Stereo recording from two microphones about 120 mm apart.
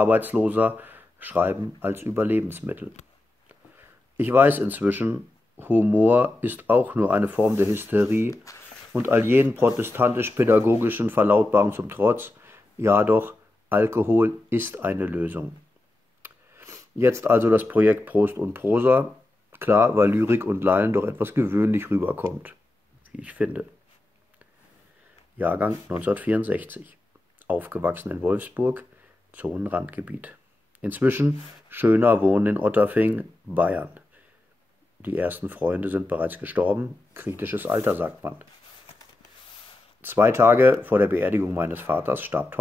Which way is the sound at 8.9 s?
20° right (ahead or behind).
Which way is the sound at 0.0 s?
15° right (ahead or behind).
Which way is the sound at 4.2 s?
15° right (ahead or behind).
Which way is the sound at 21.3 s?
20° right (ahead or behind).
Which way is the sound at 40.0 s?
20° right (ahead or behind).